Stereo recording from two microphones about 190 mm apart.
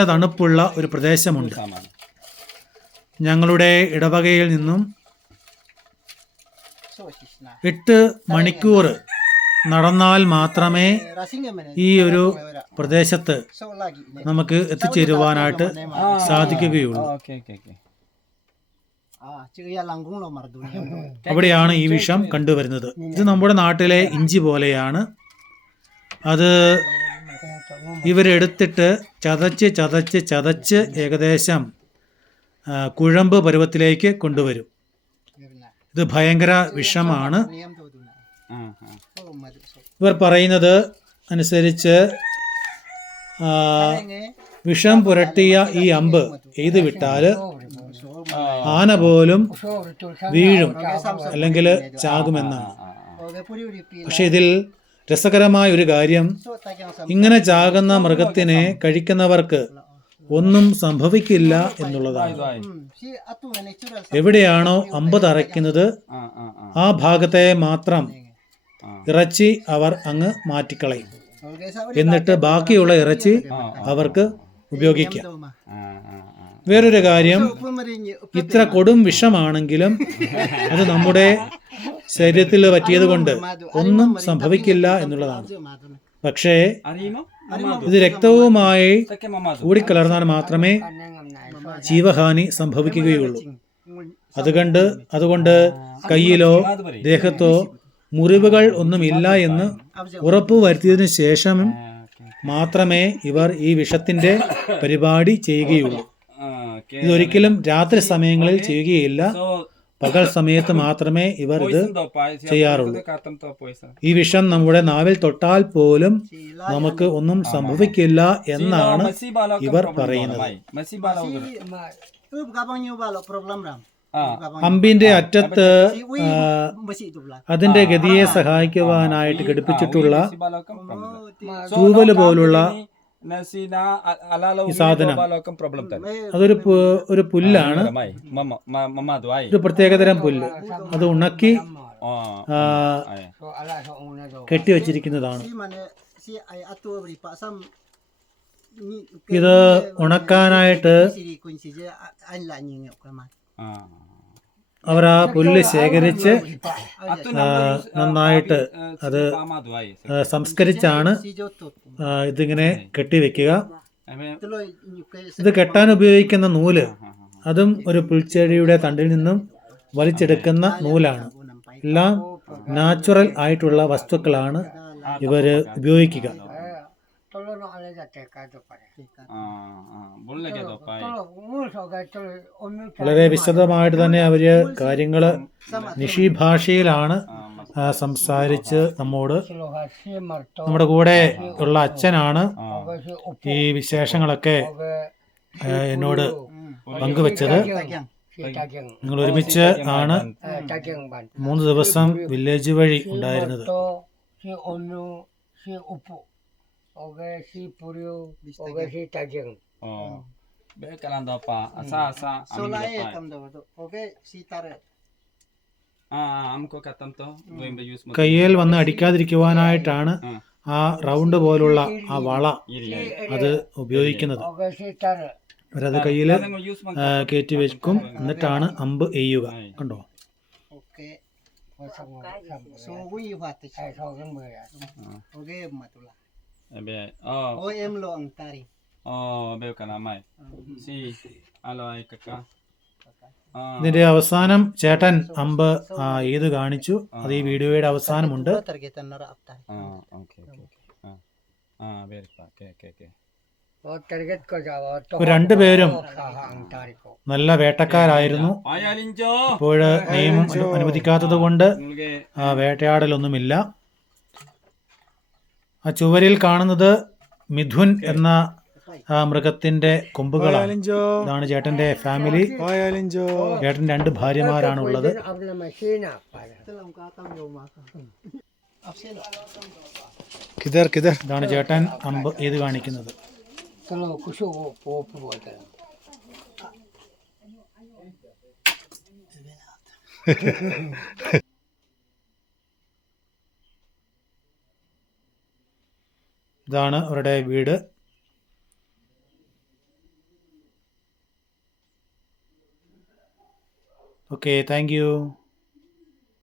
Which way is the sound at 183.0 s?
5° left (ahead or behind).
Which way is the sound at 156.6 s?
5° right (ahead or behind).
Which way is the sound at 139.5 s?
5° right (ahead or behind).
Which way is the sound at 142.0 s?
75° left (ahead or behind).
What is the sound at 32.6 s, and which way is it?
A man's voice, centre (ahead or behind).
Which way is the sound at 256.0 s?
50° right (ahead or behind).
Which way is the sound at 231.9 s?
20° right (ahead or behind).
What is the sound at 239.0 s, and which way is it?
Speech, 50° left (ahead or behind).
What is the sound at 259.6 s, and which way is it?
Speech, centre (ahead or behind).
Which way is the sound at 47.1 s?
Centre (ahead or behind).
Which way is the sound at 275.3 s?
45° left (ahead or behind).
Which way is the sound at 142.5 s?
5° right (ahead or behind).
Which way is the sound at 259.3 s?
55° left (ahead or behind).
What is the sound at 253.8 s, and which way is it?
A man's voice, 50° right (ahead or behind).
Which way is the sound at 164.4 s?
5° right (ahead or behind).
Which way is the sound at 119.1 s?
60° left (ahead or behind).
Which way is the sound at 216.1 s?
70° left (ahead or behind).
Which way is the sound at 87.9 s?
Centre (ahead or behind).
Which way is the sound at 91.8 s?
10° right (ahead or behind).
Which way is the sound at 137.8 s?
70° left (ahead or behind).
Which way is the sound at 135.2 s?
65° left (ahead or behind).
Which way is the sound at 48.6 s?
Centre (ahead or behind).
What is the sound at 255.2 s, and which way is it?
Speech, 5° left (ahead or behind).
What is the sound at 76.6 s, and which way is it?
Speech, centre (ahead or behind).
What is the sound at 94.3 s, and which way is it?
A man's voice, centre (ahead or behind).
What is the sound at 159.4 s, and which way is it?
Speech, 70° left (ahead or behind).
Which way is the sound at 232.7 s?
Centre (ahead or behind).